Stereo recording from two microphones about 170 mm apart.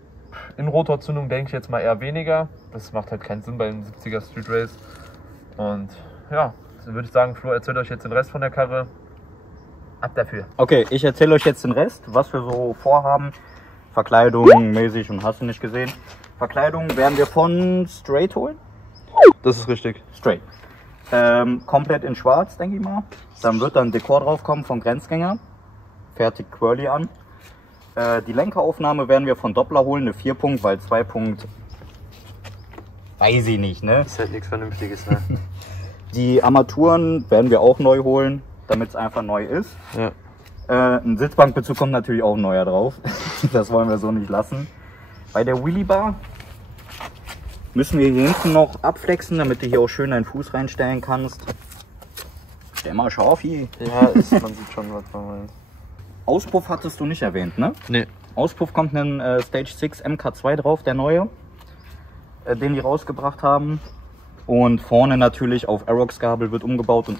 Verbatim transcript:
In Rotorzündung denke ich jetzt mal eher weniger. Das macht halt keinen Sinn bei einem siebziger Street Race. Und ja, dann würde ich sagen, Flo erzählt euch jetzt den Rest von der Karre. Ab dafür. Okay, ich erzähle euch jetzt den Rest, was wir so vorhaben. Verkleidung mäßig und hast du nicht gesehen. Verkleidung werden wir von Straight holen. Das ist richtig. Straight. Ähm, komplett in schwarz, denke ich mal. Dann wird dann Dekor drauf kommen von Grenzgänger. Fertig Quirly an. Äh, die Lenkeraufnahme werden wir von Doppler holen, eine vier Punkt, weil zwei Punkt weiß ich nicht, ne? Das ist halt nichts Vernünftiges, ne? Die Armaturen werden wir auch neu holen, damit es einfach neu ist. Ja. Äh, ein Sitzbankbezug kommt natürlich auch ein neuer drauf. Das wollen wir so nicht lassen. Bei der Wheelie Bar müssen wir hier hinten noch abflexen, damit du hier auch schön deinen Fuß reinstellen kannst. Stell mal scharf hier. Ja, ist, man sieht schon, was man meint. Auspuff hattest du nicht erwähnt, ne? Nee. Auspuff kommt ein äh, Stage sechs M K zwei drauf, der neue, äh, den die rausgebracht haben. Und vorne natürlich auf Aerox Gabel wird umgebaut und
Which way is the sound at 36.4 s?
25° left (ahead or behind).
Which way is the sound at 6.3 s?
5° left (ahead or behind).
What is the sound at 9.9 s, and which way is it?
Speech, 10° left (ahead or behind).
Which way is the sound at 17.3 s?
15° left (ahead or behind).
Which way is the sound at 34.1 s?
15° left (ahead or behind).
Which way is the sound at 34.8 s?
60° left (ahead or behind).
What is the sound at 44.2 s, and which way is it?
Speech, 15° left (ahead or behind).